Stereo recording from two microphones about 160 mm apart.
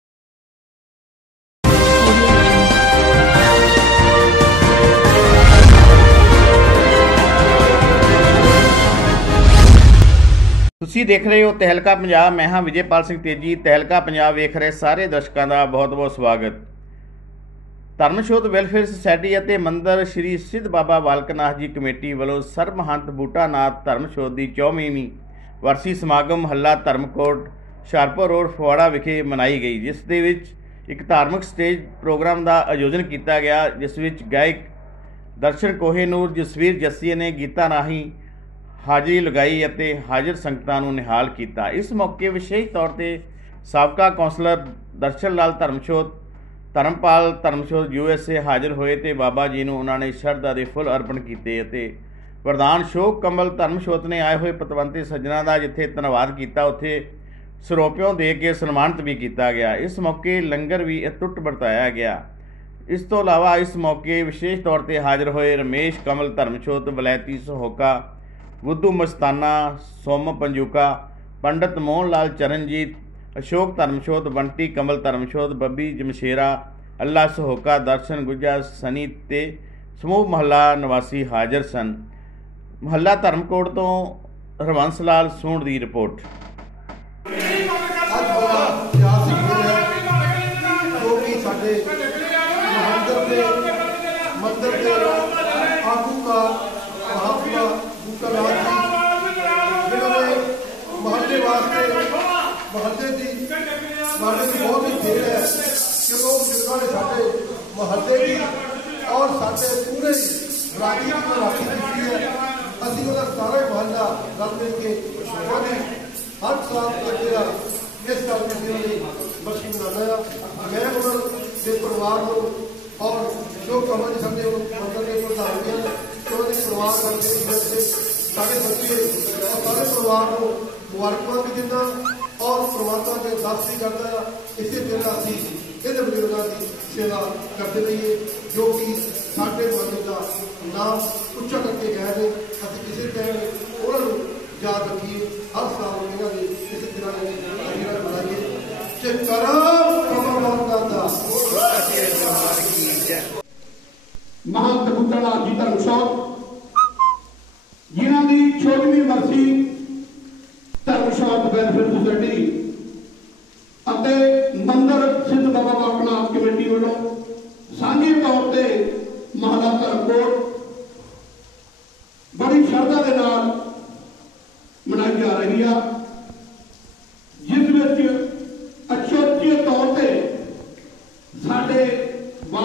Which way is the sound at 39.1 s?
40° right (ahead or behind).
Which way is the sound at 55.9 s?
45° right (ahead or behind).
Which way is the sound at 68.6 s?
45° right (ahead or behind).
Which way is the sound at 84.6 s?
45° right (ahead or behind).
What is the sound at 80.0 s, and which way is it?
A man's voice, 40° right (ahead or behind).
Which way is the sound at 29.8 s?
45° right (ahead or behind).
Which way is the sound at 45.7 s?
45° right (ahead or behind).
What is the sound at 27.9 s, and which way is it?
A man's voice, 5° left (ahead or behind).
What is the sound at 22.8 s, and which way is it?
Speech, 45° right (ahead or behind).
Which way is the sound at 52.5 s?
40° right (ahead or behind).